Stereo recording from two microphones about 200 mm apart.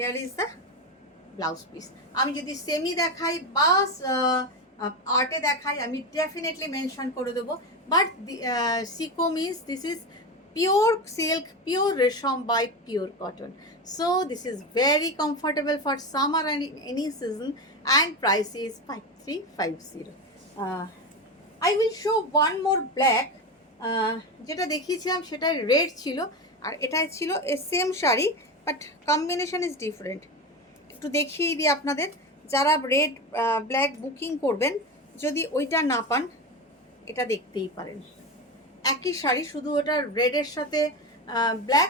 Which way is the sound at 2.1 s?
20° left (ahead or behind).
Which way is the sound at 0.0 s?
15° left (ahead or behind).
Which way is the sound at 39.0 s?
15° left (ahead or behind).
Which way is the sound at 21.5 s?
15° left (ahead or behind).